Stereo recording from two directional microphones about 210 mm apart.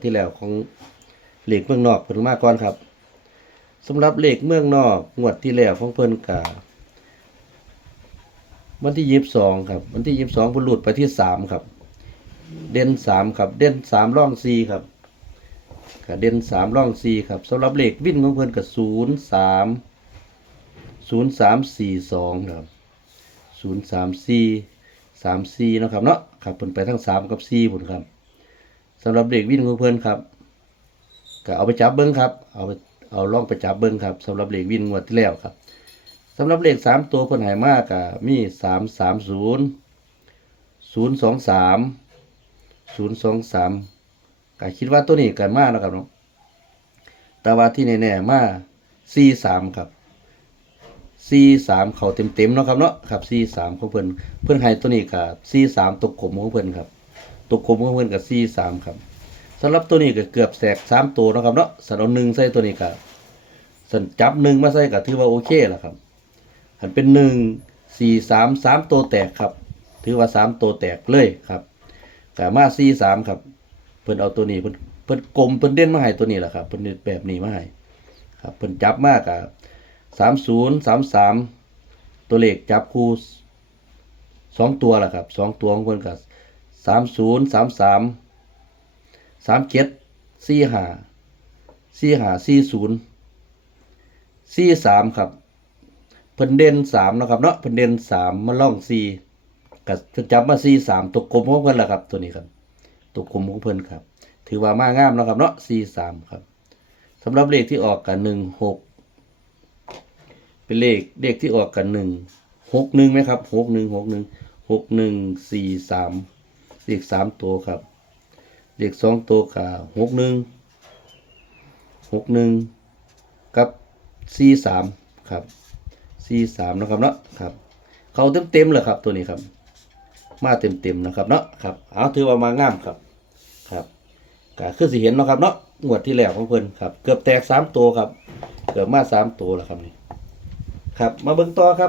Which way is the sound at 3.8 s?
40° right (ahead or behind).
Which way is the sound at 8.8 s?
45° right (ahead or behind).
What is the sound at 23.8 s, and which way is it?
Speech, 45° right (ahead or behind).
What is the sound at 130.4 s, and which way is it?
Speech, 45° right (ahead or behind).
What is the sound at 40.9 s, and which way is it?
Speech, 45° right (ahead or behind).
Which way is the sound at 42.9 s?
45° right (ahead or behind).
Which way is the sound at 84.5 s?
45° right (ahead or behind).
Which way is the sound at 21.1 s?
45° right (ahead or behind).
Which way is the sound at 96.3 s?
45° right (ahead or behind).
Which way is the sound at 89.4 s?
45° right (ahead or behind).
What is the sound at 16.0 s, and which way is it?
Speech, 45° right (ahead or behind).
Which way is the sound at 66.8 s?
45° right (ahead or behind).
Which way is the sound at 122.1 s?
45° right (ahead or behind).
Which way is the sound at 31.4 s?
45° right (ahead or behind).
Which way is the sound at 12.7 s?
45° right (ahead or behind).